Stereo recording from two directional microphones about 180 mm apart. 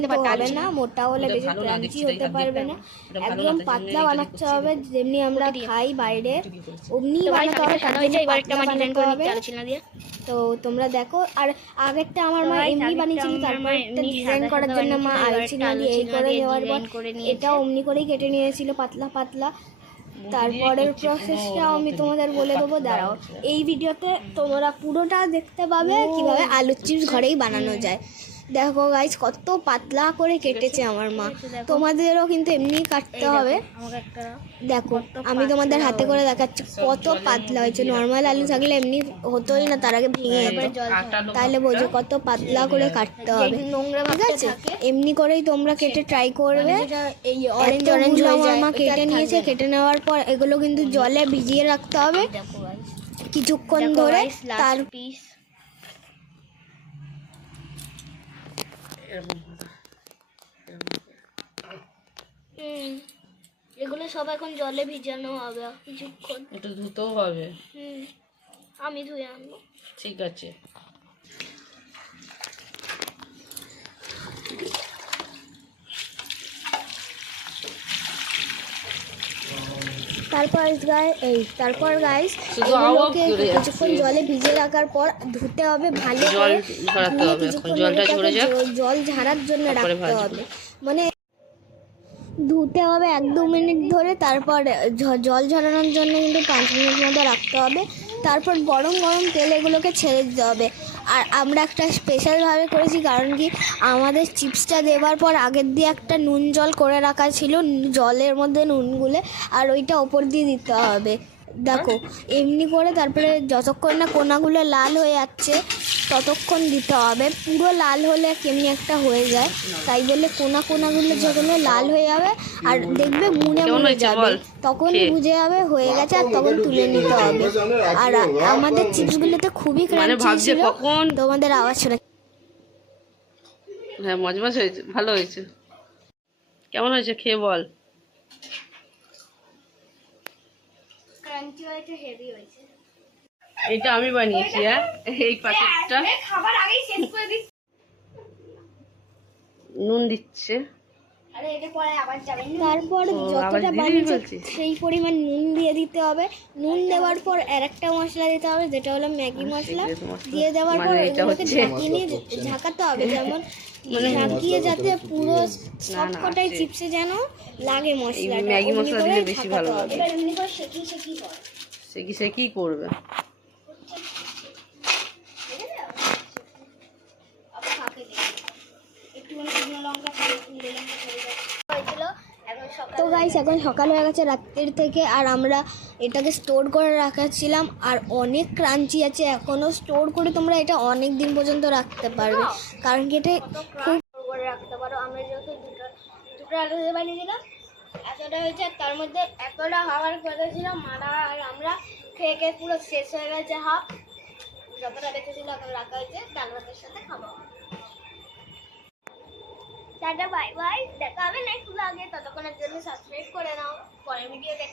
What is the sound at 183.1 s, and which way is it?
A woman's voice, 45° right (ahead or behind).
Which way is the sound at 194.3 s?
10° left (ahead or behind).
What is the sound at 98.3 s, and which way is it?
A woman's voice, 45° right (ahead or behind).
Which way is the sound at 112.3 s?
50° right (ahead or behind).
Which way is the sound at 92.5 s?
50° right (ahead or behind).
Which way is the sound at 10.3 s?
45° right (ahead or behind).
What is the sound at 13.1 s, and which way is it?
A woman's voice, 5° right (ahead or behind).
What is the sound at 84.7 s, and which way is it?
Speech, 45° right (ahead or behind).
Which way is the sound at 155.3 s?
40° right (ahead or behind).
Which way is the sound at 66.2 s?
40° left (ahead or behind).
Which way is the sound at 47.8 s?
75° right (ahead or behind).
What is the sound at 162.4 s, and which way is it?
A woman's voice, 35° right (ahead or behind).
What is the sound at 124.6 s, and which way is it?
Speech, 55° right (ahead or behind).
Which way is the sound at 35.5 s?
55° right (ahead or behind).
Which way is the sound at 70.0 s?
40° left (ahead or behind).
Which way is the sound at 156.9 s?
40° right (ahead or behind).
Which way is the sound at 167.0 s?
35° right (ahead or behind).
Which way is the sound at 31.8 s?
55° right (ahead or behind).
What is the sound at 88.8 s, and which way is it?
Speech, 50° right (ahead or behind).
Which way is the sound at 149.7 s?
15° left (ahead or behind).